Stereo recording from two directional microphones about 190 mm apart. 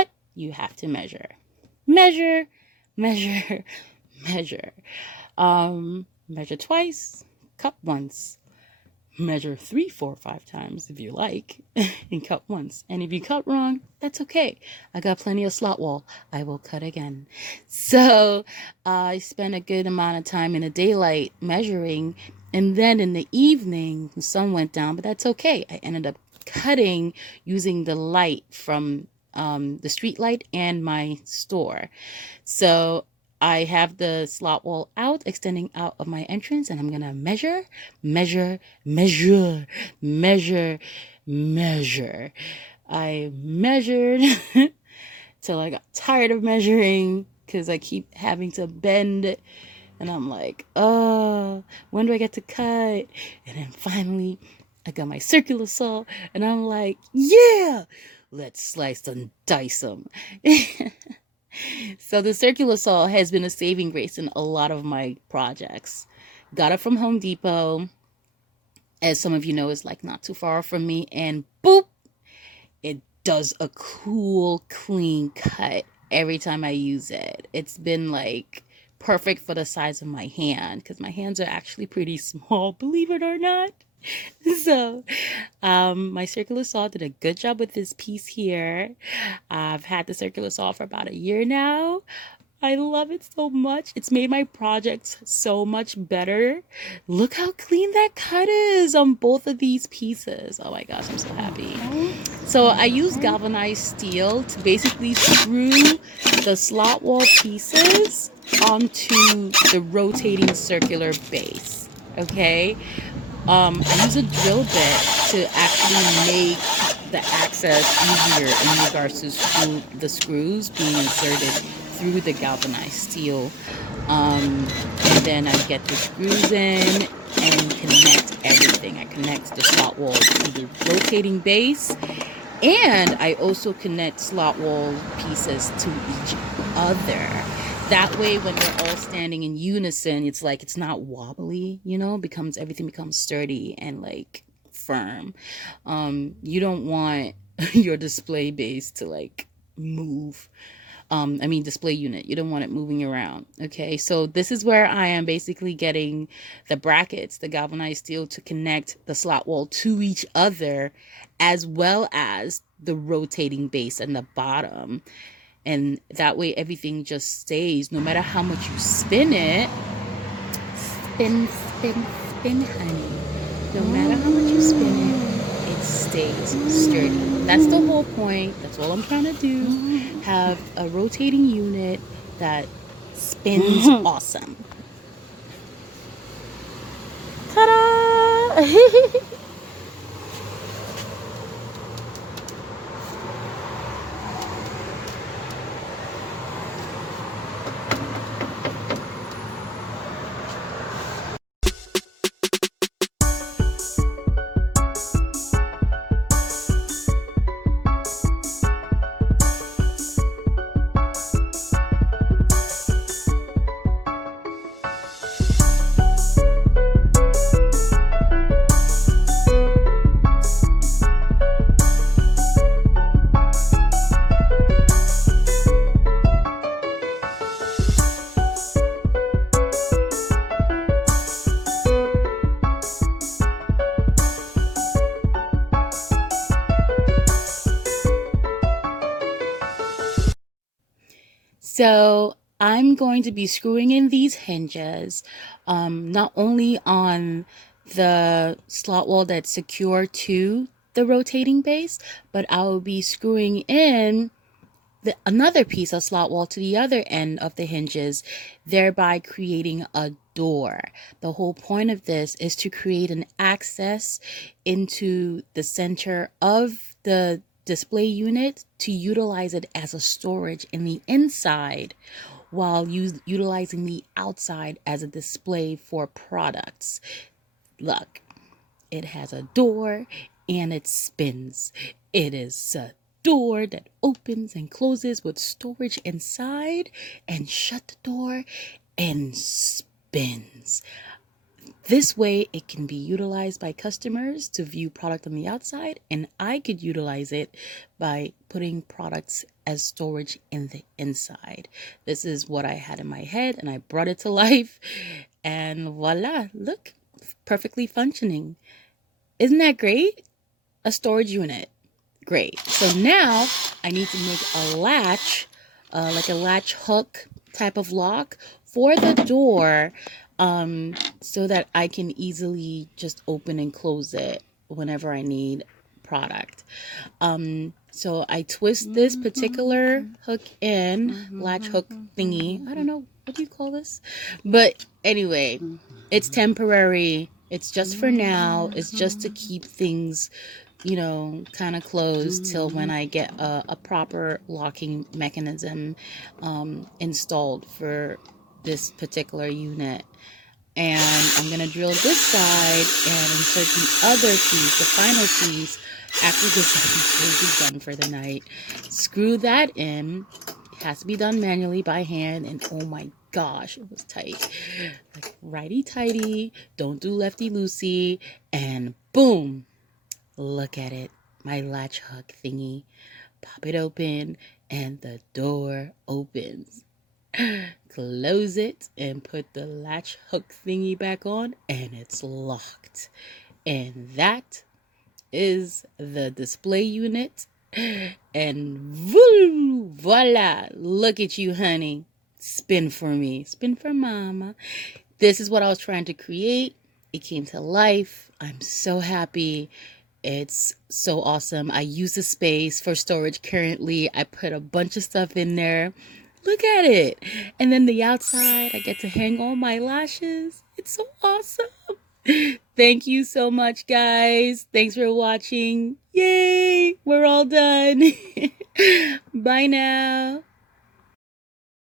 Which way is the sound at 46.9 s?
45° right (ahead or behind).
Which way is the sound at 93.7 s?
45° right (ahead or behind).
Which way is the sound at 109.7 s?
50° right (ahead or behind).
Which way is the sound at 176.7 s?
50° right (ahead or behind).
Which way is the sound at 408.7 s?
50° right (ahead or behind).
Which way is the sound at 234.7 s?
Centre (ahead or behind).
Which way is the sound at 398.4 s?
50° right (ahead or behind).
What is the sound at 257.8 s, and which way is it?
Speech, 50° right (ahead or behind).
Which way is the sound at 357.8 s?
50° right (ahead or behind).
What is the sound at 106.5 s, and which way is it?
Speech, 45° right (ahead or behind).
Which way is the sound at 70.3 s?
45° right (ahead or behind).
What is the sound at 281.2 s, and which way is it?
Speech, 50° right (ahead or behind).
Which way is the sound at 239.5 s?
Centre (ahead or behind).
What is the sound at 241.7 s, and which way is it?
Speech, 50° right (ahead or behind).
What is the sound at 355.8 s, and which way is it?
Gasp, 50° right (ahead or behind).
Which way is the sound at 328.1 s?
50° right (ahead or behind).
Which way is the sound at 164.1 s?
50° right (ahead or behind).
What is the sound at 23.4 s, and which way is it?
Speech, 50° right (ahead or behind).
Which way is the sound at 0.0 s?
45° right (ahead or behind).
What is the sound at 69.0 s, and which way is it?
A woman's voice, 50° right (ahead or behind).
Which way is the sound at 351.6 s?
45° right (ahead or behind).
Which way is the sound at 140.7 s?
50° right (ahead or behind).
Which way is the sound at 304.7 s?
50° right (ahead or behind).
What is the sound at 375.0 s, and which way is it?
Speech, 50° right (ahead or behind).